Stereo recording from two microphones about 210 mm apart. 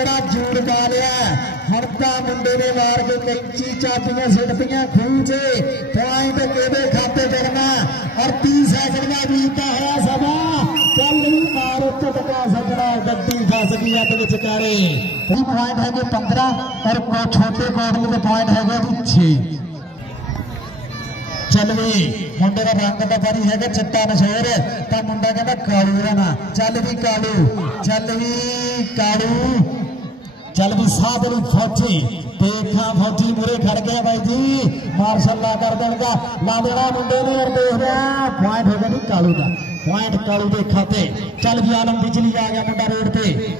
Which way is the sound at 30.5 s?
30° left (ahead or behind).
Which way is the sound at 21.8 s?
35° left (ahead or behind).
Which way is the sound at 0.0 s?
55° left (ahead or behind).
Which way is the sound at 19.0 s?
30° left (ahead or behind).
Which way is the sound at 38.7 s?
20° right (ahead or behind).